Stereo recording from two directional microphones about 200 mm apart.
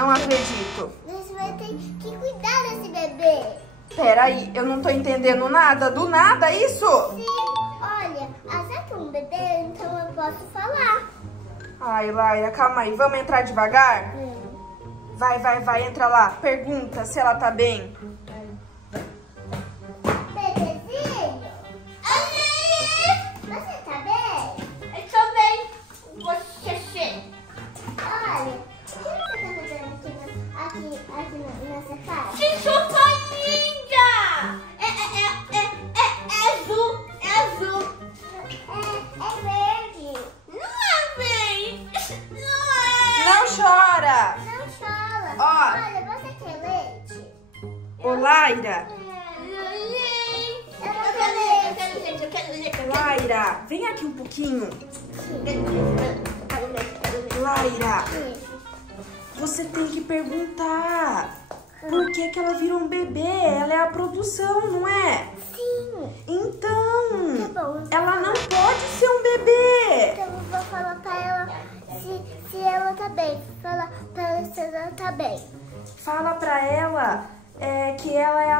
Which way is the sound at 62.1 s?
15° left (ahead or behind).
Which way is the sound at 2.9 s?
Centre (ahead or behind).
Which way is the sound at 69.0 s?
15° left (ahead or behind).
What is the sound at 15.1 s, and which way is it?
A woman's voice, 15° left (ahead or behind).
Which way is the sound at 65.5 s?
5° left (ahead or behind).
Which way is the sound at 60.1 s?
15° left (ahead or behind).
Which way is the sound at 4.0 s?
15° left (ahead or behind).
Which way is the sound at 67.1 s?
15° left (ahead or behind).